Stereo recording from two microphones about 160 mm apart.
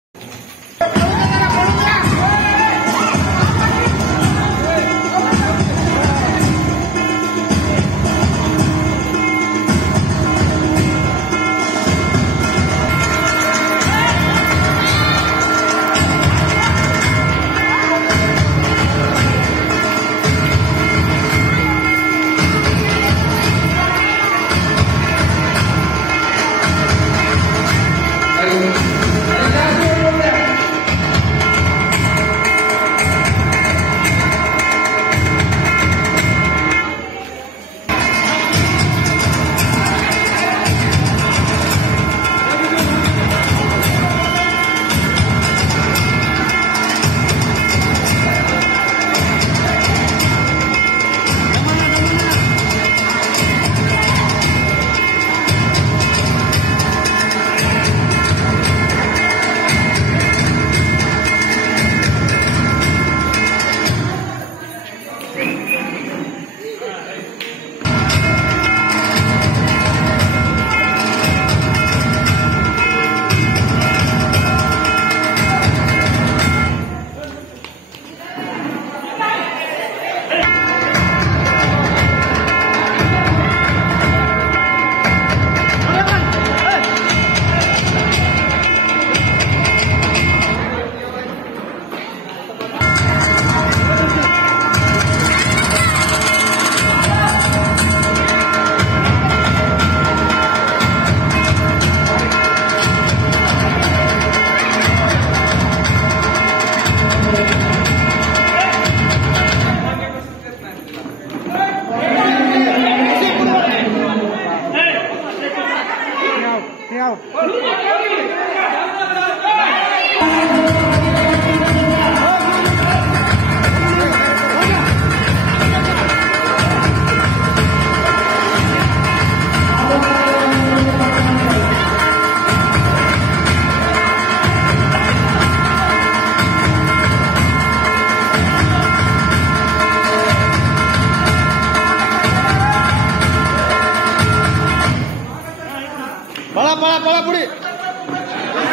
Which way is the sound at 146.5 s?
50° right (ahead or behind).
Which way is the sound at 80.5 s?
20° left (ahead or behind).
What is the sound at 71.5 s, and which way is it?
Music, 60° left (ahead or behind).